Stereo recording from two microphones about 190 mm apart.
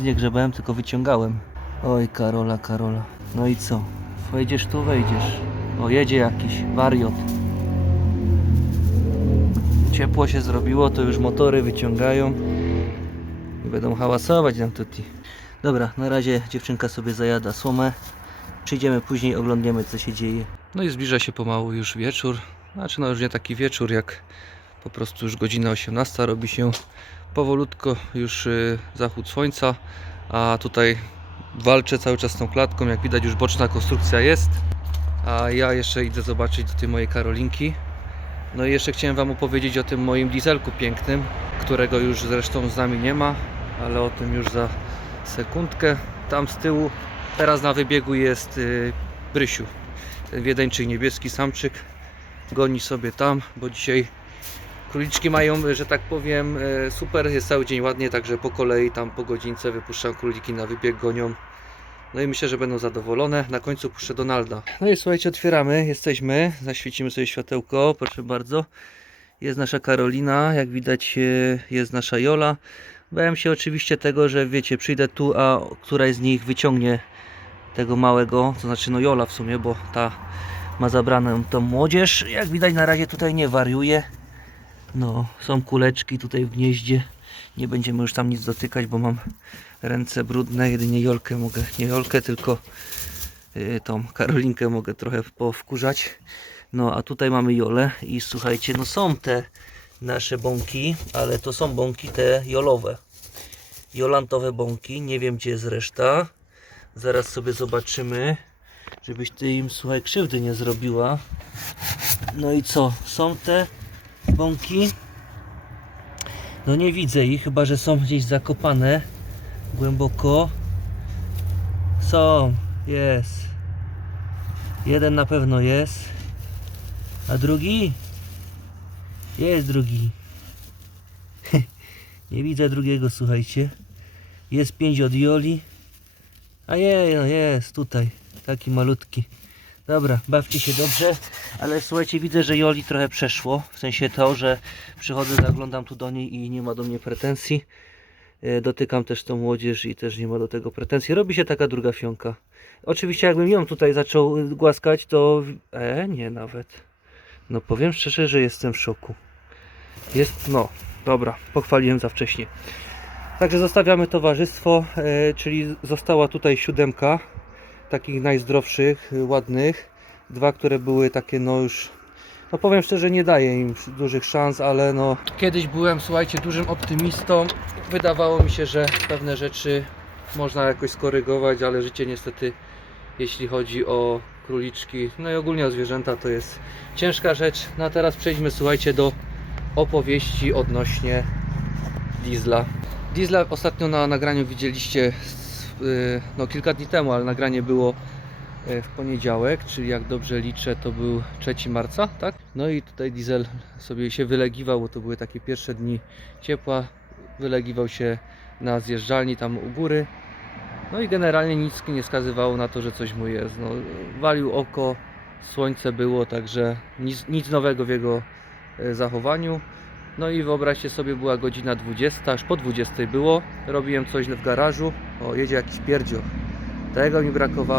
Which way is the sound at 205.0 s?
15° left (ahead or behind).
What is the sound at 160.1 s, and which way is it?
Speech, 10° left (ahead or behind).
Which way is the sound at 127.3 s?
35° left (ahead or behind).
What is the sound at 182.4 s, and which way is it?
Speech, 5° left (ahead or behind).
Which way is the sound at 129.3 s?
40° left (ahead or behind).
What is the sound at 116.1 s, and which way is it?
Speech, 45° left (ahead or behind).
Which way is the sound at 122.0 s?
35° left (ahead or behind).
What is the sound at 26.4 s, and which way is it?
Speech, 15° right (ahead or behind).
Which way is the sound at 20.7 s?
Centre (ahead or behind).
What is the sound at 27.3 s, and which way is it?
Speech, centre (ahead or behind).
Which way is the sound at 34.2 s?
Centre (ahead or behind).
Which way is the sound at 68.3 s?
5° left (ahead or behind).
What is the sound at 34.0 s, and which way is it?
Speech, 15° left (ahead or behind).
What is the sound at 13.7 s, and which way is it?
Speech, centre (ahead or behind).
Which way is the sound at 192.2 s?
5° left (ahead or behind).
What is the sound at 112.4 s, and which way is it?
Speech, 30° left (ahead or behind).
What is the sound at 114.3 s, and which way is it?
Speech, 40° left (ahead or behind).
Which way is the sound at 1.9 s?
15° left (ahead or behind).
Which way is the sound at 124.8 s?
40° left (ahead or behind).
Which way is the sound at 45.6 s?
5° left (ahead or behind).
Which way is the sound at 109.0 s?
20° left (ahead or behind).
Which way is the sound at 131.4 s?
45° left (ahead or behind).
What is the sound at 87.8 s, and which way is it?
Speech, 10° left (ahead or behind).